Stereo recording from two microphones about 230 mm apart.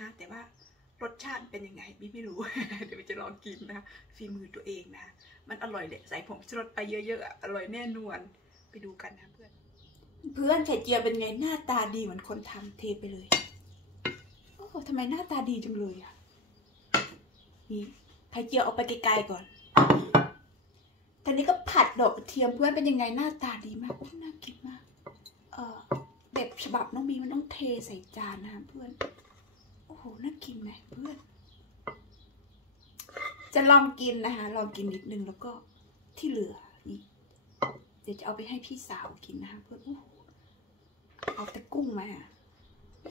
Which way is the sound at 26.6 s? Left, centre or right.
Left.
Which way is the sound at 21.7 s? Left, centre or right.
Left.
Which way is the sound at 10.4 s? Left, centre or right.
Left.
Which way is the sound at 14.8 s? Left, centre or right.
Left.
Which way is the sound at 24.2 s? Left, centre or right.
Left.